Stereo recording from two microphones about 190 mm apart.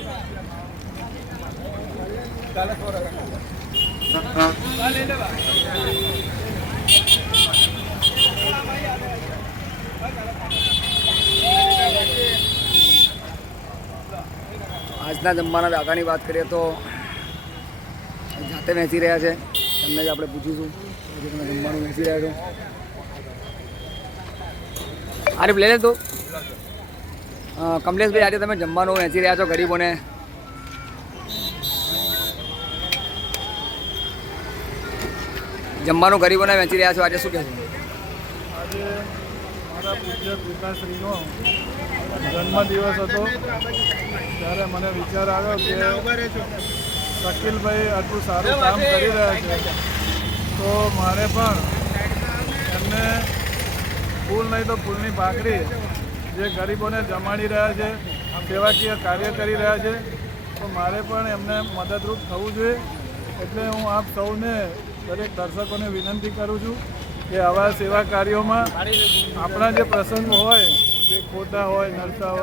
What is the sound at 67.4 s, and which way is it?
Speech, 5° right (ahead or behind).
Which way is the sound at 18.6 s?
5° right (ahead or behind).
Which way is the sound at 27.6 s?
Centre (ahead or behind).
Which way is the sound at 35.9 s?
Centre (ahead or behind).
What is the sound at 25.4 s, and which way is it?
Speech, centre (ahead or behind).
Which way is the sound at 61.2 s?
15° right (ahead or behind).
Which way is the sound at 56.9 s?
Centre (ahead or behind).